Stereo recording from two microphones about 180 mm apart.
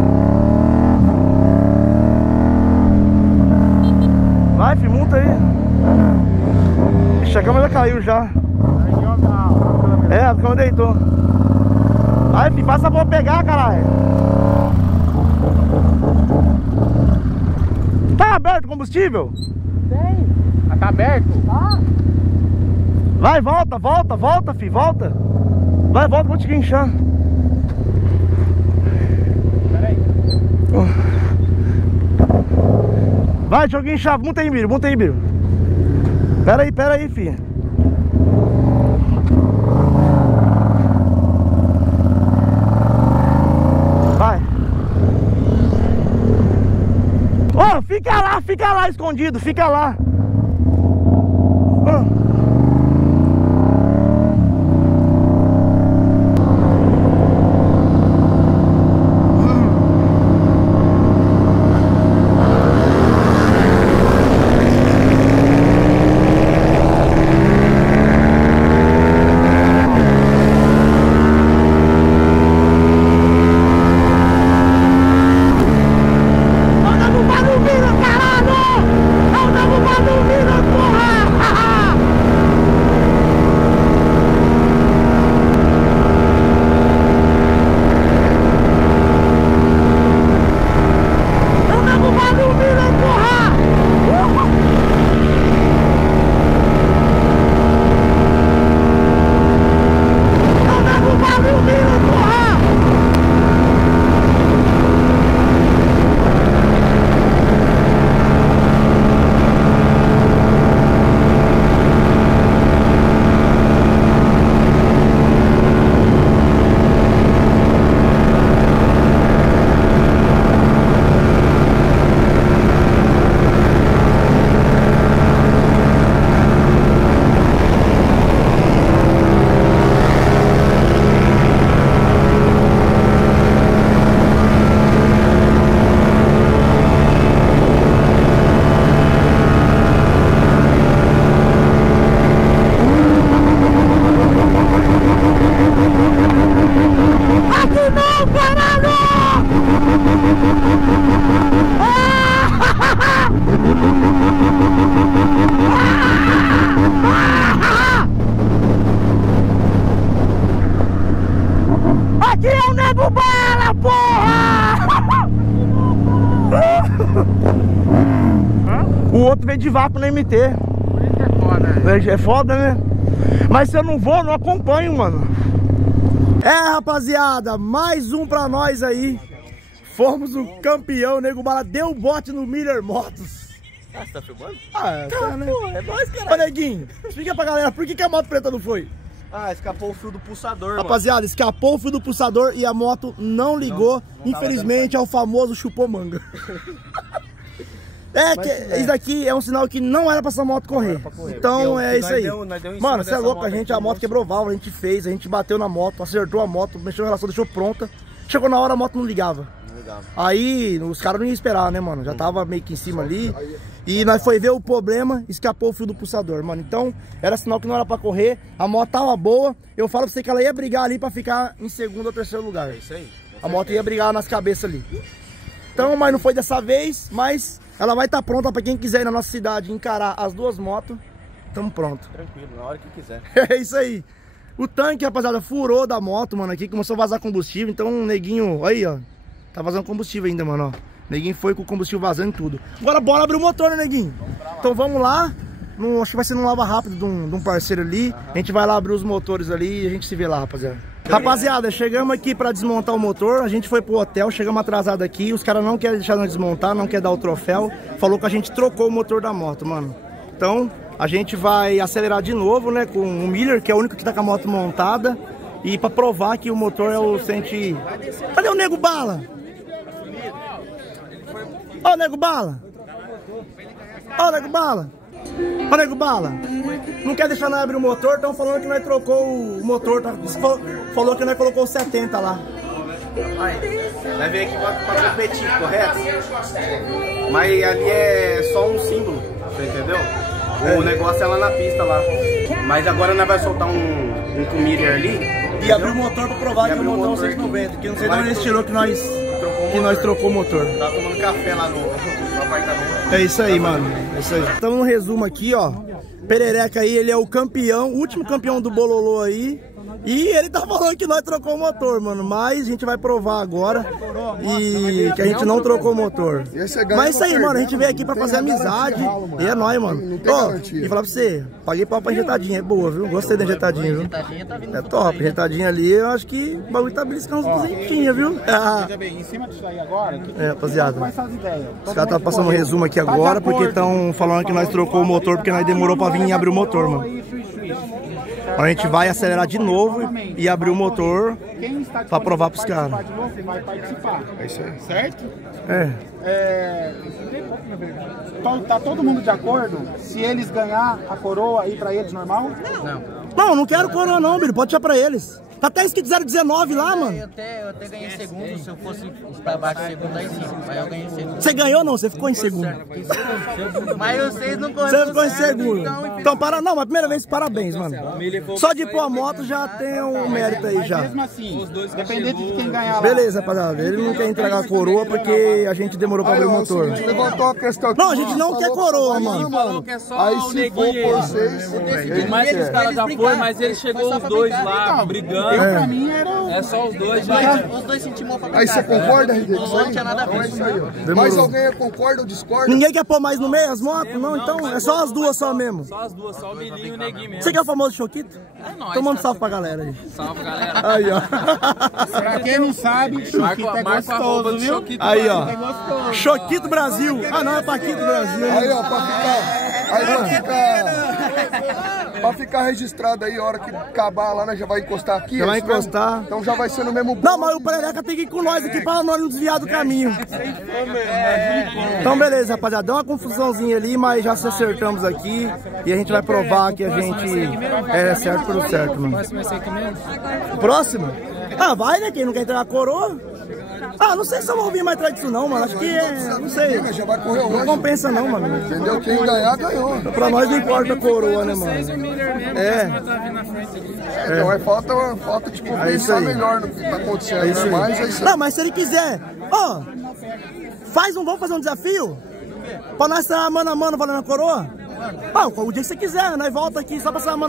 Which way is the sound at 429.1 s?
70° left (ahead or behind).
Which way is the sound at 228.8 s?
10° right (ahead or behind).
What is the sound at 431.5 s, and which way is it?
A man's voice, 5° right (ahead or behind).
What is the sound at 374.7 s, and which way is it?
Speech, 25° right (ahead or behind).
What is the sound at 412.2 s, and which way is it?
A man's voice, 15° right (ahead or behind).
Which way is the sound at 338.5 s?
Centre (ahead or behind).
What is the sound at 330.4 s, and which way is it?
Speech, 20° right (ahead or behind).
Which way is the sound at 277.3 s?
20° right (ahead or behind).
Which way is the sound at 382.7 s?
15° right (ahead or behind).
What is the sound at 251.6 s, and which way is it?
A man's voice, 10° right (ahead or behind).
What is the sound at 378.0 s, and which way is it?
Speech, 25° right (ahead or behind).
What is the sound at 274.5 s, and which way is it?
Speech, 15° right (ahead or behind).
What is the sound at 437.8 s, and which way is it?
A man's voice, 15° right (ahead or behind).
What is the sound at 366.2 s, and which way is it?
A man's voice, centre (ahead or behind).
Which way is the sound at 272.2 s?
15° right (ahead or behind).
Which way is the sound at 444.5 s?
5° left (ahead or behind).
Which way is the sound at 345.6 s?
15° right (ahead or behind).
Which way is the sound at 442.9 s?
65° left (ahead or behind).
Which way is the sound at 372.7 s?
20° right (ahead or behind).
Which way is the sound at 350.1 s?
20° right (ahead or behind).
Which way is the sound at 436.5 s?
25° right (ahead or behind).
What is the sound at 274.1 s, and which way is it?
A man's voice, 15° right (ahead or behind).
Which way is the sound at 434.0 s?
25° right (ahead or behind).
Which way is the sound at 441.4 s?
60° left (ahead or behind).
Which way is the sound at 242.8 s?
35° right (ahead or behind).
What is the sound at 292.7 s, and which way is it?
Speech, 10° right (ahead or behind).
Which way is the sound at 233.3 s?
5° right (ahead or behind).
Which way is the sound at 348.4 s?
45° right (ahead or behind).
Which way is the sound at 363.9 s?
5° left (ahead or behind).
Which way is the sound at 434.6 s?
15° right (ahead or behind).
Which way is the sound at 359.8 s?
Centre (ahead or behind).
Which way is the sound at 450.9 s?
15° right (ahead or behind).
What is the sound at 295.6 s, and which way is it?
Speech, centre (ahead or behind).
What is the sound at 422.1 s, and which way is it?
A man's voice, 10° right (ahead or behind).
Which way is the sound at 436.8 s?
45° right (ahead or behind).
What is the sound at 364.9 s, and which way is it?
A man's voice, 25° right (ahead or behind).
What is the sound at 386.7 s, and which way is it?
A man's voice, 45° left (ahead or behind).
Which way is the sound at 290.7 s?
10° right (ahead or behind).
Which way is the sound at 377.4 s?
10° left (ahead or behind).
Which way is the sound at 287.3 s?
5° right (ahead or behind).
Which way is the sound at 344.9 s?
50° right (ahead or behind).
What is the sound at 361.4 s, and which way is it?
A man's voice, 25° right (ahead or behind).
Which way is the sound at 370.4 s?
15° right (ahead or behind).